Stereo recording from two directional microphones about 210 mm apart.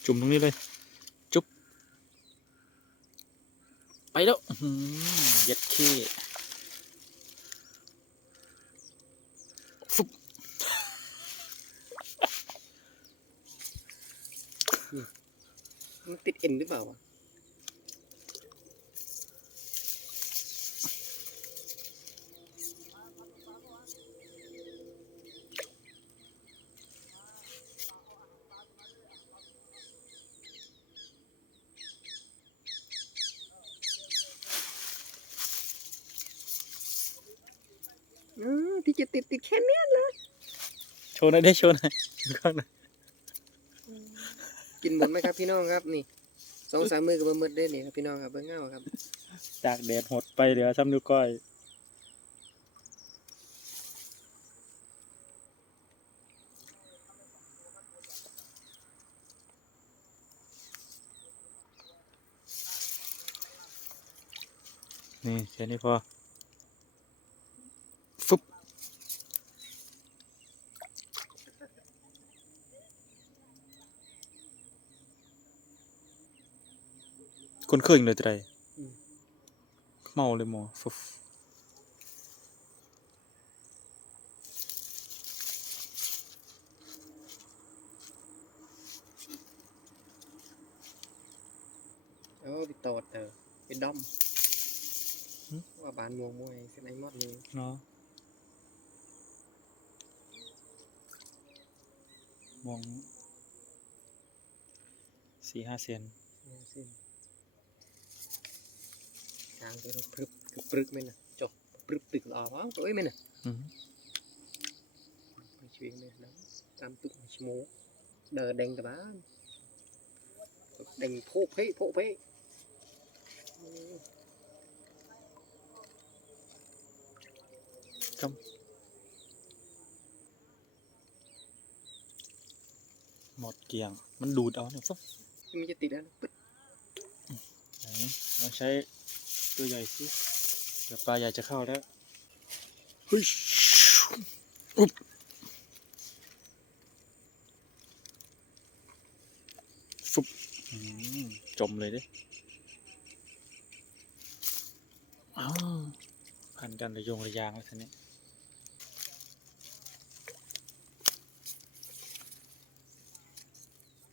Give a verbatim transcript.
จุ่มตรงนี้เลยจุ๊บไปแล้วยัดขี้ฟุบมันติดเอ็นหรือเปล่าวะที่จะติดติดแค่เนี้ยเลยโชว์หน่อยได้โชว์หน่อยกินหมดไหมครับพี่น้องครับนี่สองสามมือกับบะหมี่ได้เนี่ยครับพี่น้องครับเบื้องเงาครับจากแดดหดไปเดี๋ยวซ้ำนิ้วก้อยนี่แค่นี้พอฟุบคนเคยเลยจะได้เมาเลยหมอฟุบโอ้ไปตอดเออไปดอมว่าบานมัวมวยเส้นไอ้มอดเลยเนาะมองสี่ห้าเซนทางไปเราปรึบปรึบไม่น่ะจบปรึบตึกออกวะตัวเอ้ยไม่น่ะไปช่วยไม่นะตามตึกชั่วโมงเดินเด้งกับบ้านเด้งโผล่เพ่โผล่เพ่จมหมดเกียงมันดูดเอาเนี่ยฟุ๊บมันจะติดแล้วปึ๊ดไหนเราใช้ตัวใหญ่สิเดี๋ยวปลาใหญ่จะเข้าแล้วเฮ้ยอุ๊บฟุ๊บจมเลยดิอ้าวพันกันระยงระยางแล้วทีนี้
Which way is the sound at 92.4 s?
55° right (ahead or behind).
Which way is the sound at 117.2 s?
55° right (ahead or behind).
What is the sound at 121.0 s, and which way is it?
Speech, 55° right (ahead or behind).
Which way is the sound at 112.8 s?
55° right (ahead or behind).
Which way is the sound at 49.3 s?
25° left (ahead or behind).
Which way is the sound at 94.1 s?
45° left (ahead or behind).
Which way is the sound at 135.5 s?
55° right (ahead or behind).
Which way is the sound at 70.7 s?
15° right (ahead or behind).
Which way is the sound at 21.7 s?
45° left (ahead or behind).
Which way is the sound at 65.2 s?
25° left (ahead or behind).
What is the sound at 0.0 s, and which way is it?
Speech, 40° left (ahead or behind).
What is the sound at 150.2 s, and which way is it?
Speech, 35° left (ahead or behind).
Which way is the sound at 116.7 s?
55° right (ahead or behind).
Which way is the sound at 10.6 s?
20° left (ahead or behind).